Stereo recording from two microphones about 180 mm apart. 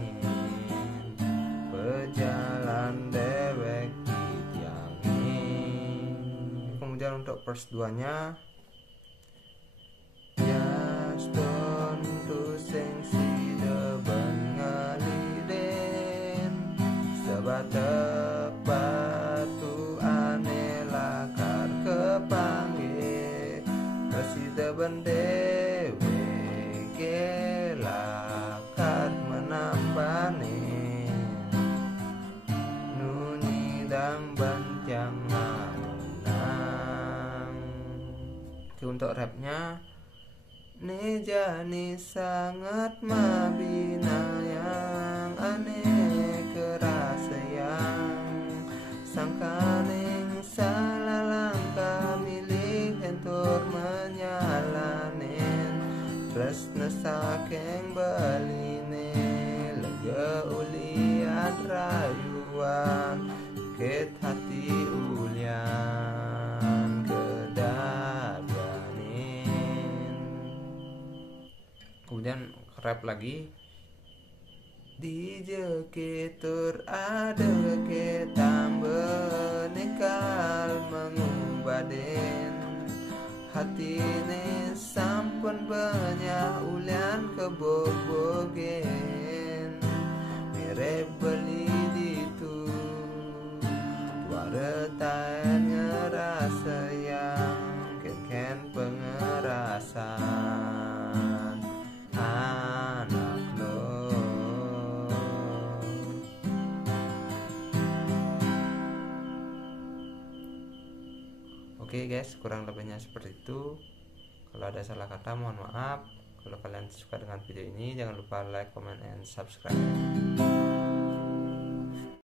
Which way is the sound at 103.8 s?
5° right (ahead or behind).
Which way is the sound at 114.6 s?
Centre (ahead or behind).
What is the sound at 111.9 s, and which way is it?
Speech, centre (ahead or behind).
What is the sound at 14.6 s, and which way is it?
Music, 5° right (ahead or behind).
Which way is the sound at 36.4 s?
Centre (ahead or behind).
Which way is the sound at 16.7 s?
25° right (ahead or behind).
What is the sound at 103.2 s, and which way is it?
Music, 30° right (ahead or behind).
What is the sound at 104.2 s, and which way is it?
Music, 25° right (ahead or behind).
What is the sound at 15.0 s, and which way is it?
Music, 25° right (ahead or behind).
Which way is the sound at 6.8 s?
Centre (ahead or behind).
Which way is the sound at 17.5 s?
5° right (ahead or behind).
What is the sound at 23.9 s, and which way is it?
Music, 25° right (ahead or behind).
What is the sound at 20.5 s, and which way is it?
Music, 10° right (ahead or behind).